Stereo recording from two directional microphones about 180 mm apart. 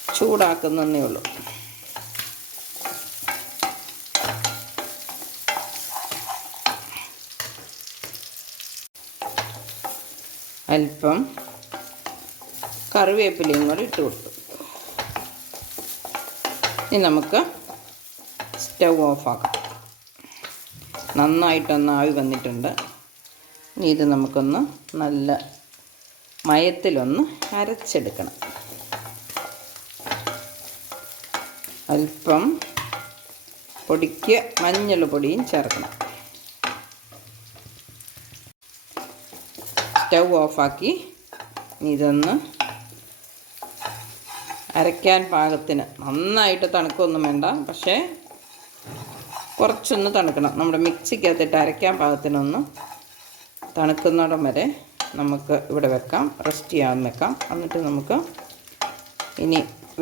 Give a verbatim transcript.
ചൂടാക്കുന്നതേ ഉള്ളൂ. അല്പം കറിവേപ്പിലയും കൂടി ഇട്ട് കൊടുത്തു. ഇനി നമുക്ക് സ്റ്റൗ ഓഫാക്കാം. നന്നായിട്ടൊന്ന് ആവി വന്നിട്ടുണ്ട്. ഇനി ഇത് നമുക്കൊന്ന് നല്ല മയത്തിലൊന്ന് അരച്ചെടുക്കണം. അല്പം പൊടിക്ക് മഞ്ഞൾ പൊടിയും ചേർക്കണം. സ്റ്റൗ ഓഫാക്കി ഇതൊന്ന് അരയ്ക്കാൻ പാകത്തിന്, നന്നായിട്ട് തണുക്കൊന്നും വേണ്ട, പക്ഷേ കുറച്ചൊന്ന് തണുക്കണം. നമ്മുടെ മിക്സിക്കകത്തിട്ട് അരയ്ക്കാൻ പാകത്തിനൊന്ന് തണുക്കുന്നിടം വരെ നമുക്ക് ഇവിടെ വെക്കാം, റെസ്റ്റ് ചെയ്യാൻ വെക്കാം. എന്നിട്ട് നമുക്ക് ഇനി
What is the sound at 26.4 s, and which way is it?
Stir, 50° right (ahead or behind).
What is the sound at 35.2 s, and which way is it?
Stir, 60° right (ahead or behind).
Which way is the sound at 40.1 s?
45° right (ahead or behind).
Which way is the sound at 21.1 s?
50° right (ahead or behind).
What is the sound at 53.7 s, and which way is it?
Speech, 55° right (ahead or behind).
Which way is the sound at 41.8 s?
55° right (ahead or behind).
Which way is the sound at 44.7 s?
55° right (ahead or behind).